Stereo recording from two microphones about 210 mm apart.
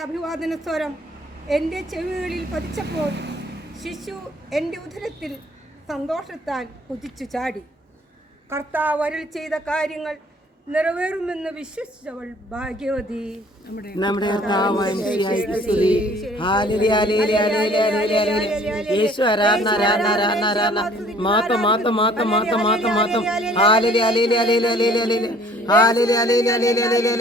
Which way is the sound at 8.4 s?
10° right (ahead or behind).